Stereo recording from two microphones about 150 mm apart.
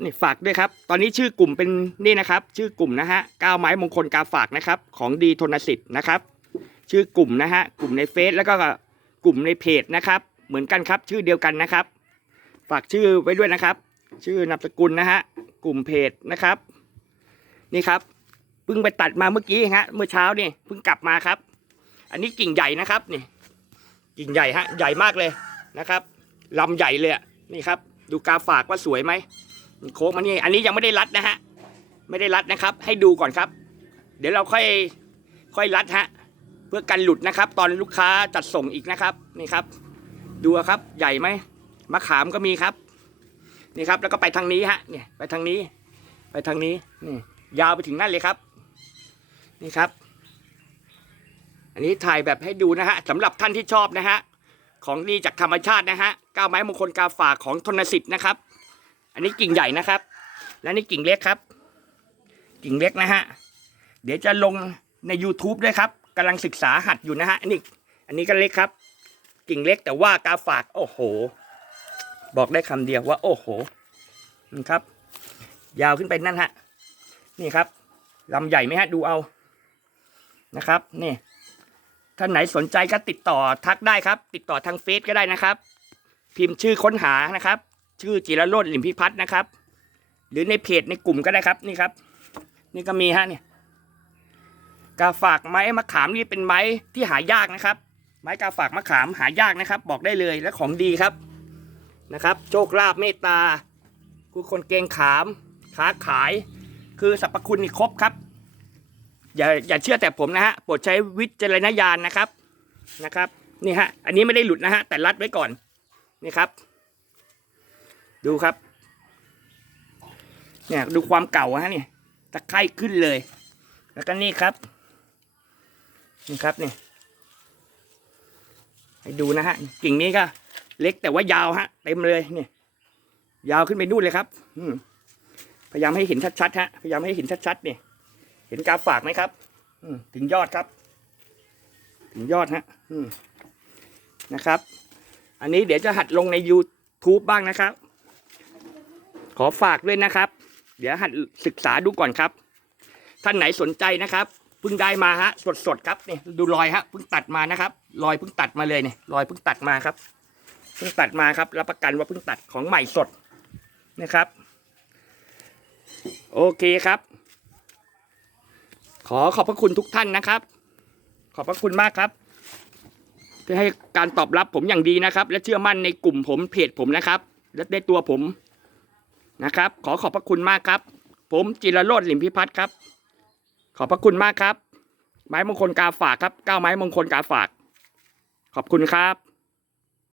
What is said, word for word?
นี่ฝากด้วยครับตอนนี้ชื่อกลุ่มเป็นนี่นะครับชื่อกลุ่มนะฮะก้าวไม้มงคลกาฝากนะครับของดีธนสิทธิ์นะครับชื่อกลุ่มนะฮะกลุ่มในเฟซแล้วก็กลุ่มในเพจนะครับเหมือนกันครับชื่อเดียวกันนะครับฝากชื่อไว้ด้วยนะครับชื่อนามสกุลนะฮะกลุ่มเพจนะครับนี่ครับเพิ่งไปตัดมาเมื่อกี้ฮะเมื่อเช้านี่เพิ่งกลับมาครับอันนี้กิ่งใหญ่นะครับนี่กิ่งใหญ่ฮะใหญ่มากเลยนะครับลำใหญ่เลยนี่ครับดูกาฝากว่าสวยไหมโค้งมานี่อันนี้ยังไม่ได้รัดนะฮะไม่ได้รัดนะครับให้ดูก่อนครับเดี๋ยวเราค่อยค่อยรัดฮะเพื่อกันหลุดนะครับตอนลูกค้าจัดส่งอีกนะครับนี่ครับดูครับใหญ่ไหมมะขามก็มีครับนี่ครับแล้วก็ไปทางนี้ฮะเนี่ยไปทางนี้ไปทางนี้นี่ยาวไปถึงนั่นเลยครับนี่ครับอันนี้ถ่ายแบบให้ดูนะฮะสำหรับท่านที่ชอบนะฮะของดีจากธรรมชาตินะฮะก้าวไม้มงคลกาฝากของธนสิทธิ์นะครับอันนี้กิ่งใหญ่นะครับและนี่กิ่งเล็กครับกิ่งเล็กนะฮะเดี๋ยวจะลงใน ยูทูบ ด้วยครับกำลังศึกษาหัดอยู่นะฮะอันนี้อันนี้ก็เล็กครับกิ่งเล็กแต่ว่ากาฝากโอ้โหบอกได้คำเดียวว่าโอ้โหนี่ครับยาวขึ้นไปนั่นฮะนี่ครับลำใหญ่ไหมฮะดูเอานะครับนี่ท่านไหนสนใจก็ติดต่อทักได้ครับติดต่อทางเฟซก็ได้นะครับพิมพ์ชื่อค้นหานะครับชื่อจิรโรจน์ ลิ่มพิพัฒน์นะครับหรือในเพจในกลุ่มก็ได้ครับนี่ครับนี่ก็มีฮะเนี่ยกาฝากไม้มะขามนี่เป็นไม้ที่หายากนะครับไม้กาฝากมะขามหายากนะครับบอกได้เลยและของดีครับนะครับโชคลาภเมตตาคือคนเก่งขามค้าขายคือสรรพคุณนี่ครบครับอย่าอย่าเชื่อแต่ผมนะฮะโปรดใช้วิจารณญาณนะครับนะครับนี่ฮะอันนี้ไม่ได้หลุดนะฮะแต่รัดไว้ก่อนนี่ครับดูครับเนี่ยดูความเก่าฮะนี่ตะไคร่ขึ้นเลยแล้วก็นี่ครับนี่ครับนี่ให้ดูนะฮะกิ่งนี้ก็เล็กแต่ว่ายาวฮะเต็มเลยนี่ยาวขึ้นไปนู่นเลยครับอืมพยายามให้เห็นชัดๆฮะพยายามให้เห็นชัดๆนี่เห็นกาฝากไหมครับอืมถึงยอดครับถึงยอดฮะอืมนะครับอันนี้เดี๋ยวจะหัดลงใน ยูทูบ บ้างนะครับขอฝากด้วยนะครับเดี๋ยวหัดศึกษาดูก่อนครับท่านไหนสนใจนะครับเพิ่งได้มาฮะสดๆครับนี่ดูรอยฮะเพิ่งตัดมานะครับรอยเพิ่งตัดมาเลยเนี่ยรอยเพิ่งตัดมาครับเพิ่งตัดมาครับรับประกันว่าเพิ่งตัดของใหม่สดนะครับโอเคครับขอขอบพระคุณทุกท่านนะครับขอบพระคุณมากครับที่ให้การตอบรับผมอย่างดีนะครับและเชื่อมั่นในกลุ่มผมเพจผมนะครับและในตัวผมนะครับขอขอบพระคุณมากครับผมจิรโรจน์ ลิ่มพิพัฒน์ครับขอบพระคุณมากครับไม้มงคลกาฝากครับก้าวไม้มงคลกาฝากขอบคุณครับ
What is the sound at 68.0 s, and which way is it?
Speech, 10° right (ahead or behind).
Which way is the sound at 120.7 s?
Centre (ahead or behind).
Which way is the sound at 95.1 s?
Centre (ahead or behind).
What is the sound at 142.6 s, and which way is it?
Cutlery, centre (ahead or behind).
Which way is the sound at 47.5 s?
15° right (ahead or behind).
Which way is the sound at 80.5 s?
10° right (ahead or behind).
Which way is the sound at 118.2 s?
10° right (ahead or behind).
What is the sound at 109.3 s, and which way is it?
Speech, 5° right (ahead or behind).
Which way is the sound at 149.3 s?
10° left (ahead or behind).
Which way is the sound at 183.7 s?
Centre (ahead or behind).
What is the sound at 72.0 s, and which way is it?
Speech, 5° left (ahead or behind).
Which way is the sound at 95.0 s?
10° right (ahead or behind).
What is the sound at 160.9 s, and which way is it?
Speech, 10° left (ahead or behind).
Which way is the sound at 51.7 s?
5° right (ahead or behind).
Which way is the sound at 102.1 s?
15° right (ahead or behind).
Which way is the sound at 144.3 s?
Centre (ahead or behind).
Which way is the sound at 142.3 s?
5° right (ahead or behind).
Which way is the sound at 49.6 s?
Centre (ahead or behind).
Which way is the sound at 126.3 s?
15° right (ahead or behind).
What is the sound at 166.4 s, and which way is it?
Speech, 5° left (ahead or behind).